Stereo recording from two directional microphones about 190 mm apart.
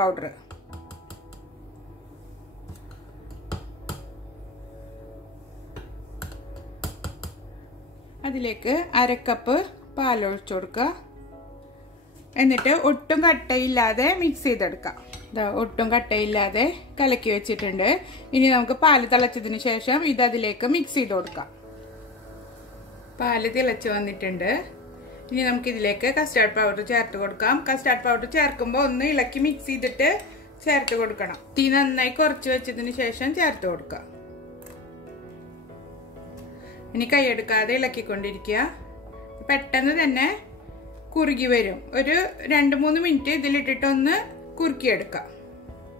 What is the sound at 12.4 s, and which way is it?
A woman's voice, 35° left (ahead or behind).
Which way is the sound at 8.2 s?
25° left (ahead or behind).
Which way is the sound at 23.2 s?
50° left (ahead or behind).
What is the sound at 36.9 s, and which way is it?
A woman's voice, 50° left (ahead or behind).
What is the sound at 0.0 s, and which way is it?
A woman's voice, 25° left (ahead or behind).